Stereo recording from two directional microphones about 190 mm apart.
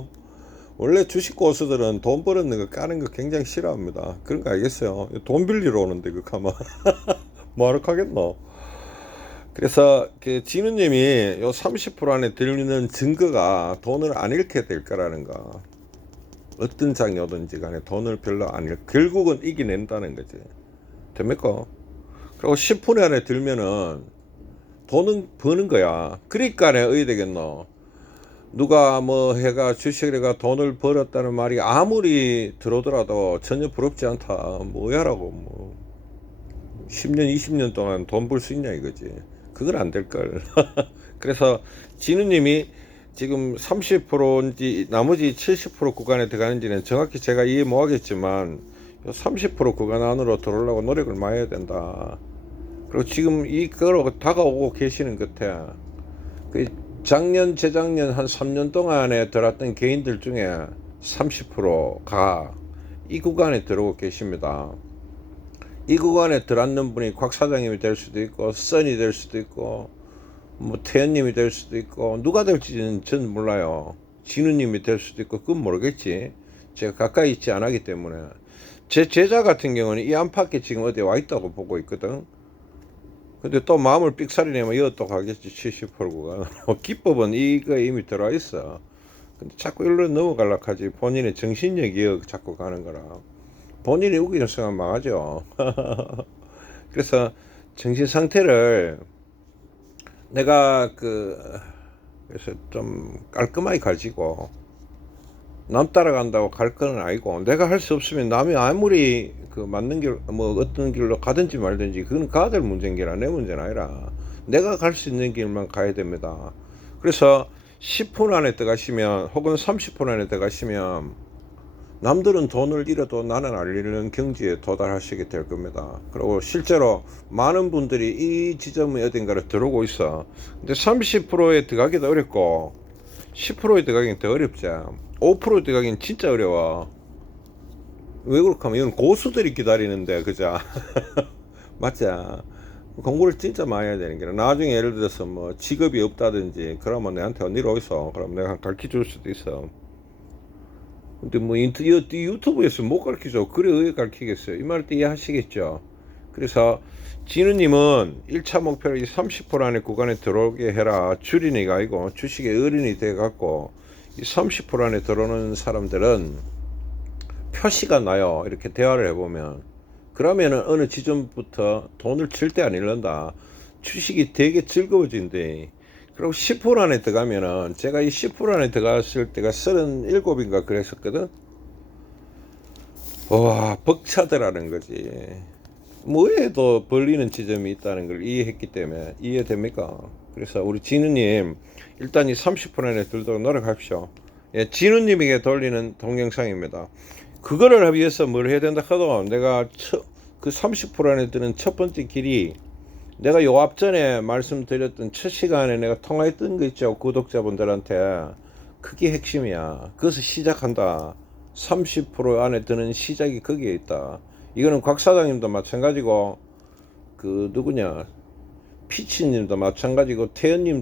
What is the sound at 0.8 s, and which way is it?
Speech, 15° left (ahead or behind).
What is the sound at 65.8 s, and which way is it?
Speech, 10° left (ahead or behind).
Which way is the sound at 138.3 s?
15° left (ahead or behind).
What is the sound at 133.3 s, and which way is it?
Speech, 5° left (ahead or behind).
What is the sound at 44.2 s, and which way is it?
Speech, 5° left (ahead or behind).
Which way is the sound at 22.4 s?
10° left (ahead or behind).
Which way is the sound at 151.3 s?
10° left (ahead or behind).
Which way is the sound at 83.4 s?
5° left (ahead or behind).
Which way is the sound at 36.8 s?
10° left (ahead or behind).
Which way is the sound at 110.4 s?
5° left (ahead or behind).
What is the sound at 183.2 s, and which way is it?
Speech, 5° left (ahead or behind).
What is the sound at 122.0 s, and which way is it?
Speech, 15° left (ahead or behind).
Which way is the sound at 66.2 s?
10° left (ahead or behind).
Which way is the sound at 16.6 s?
15° left (ahead or behind).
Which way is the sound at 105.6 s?
10° left (ahead or behind).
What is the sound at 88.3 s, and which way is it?
Speech, 10° left (ahead or behind).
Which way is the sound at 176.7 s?
10° left (ahead or behind).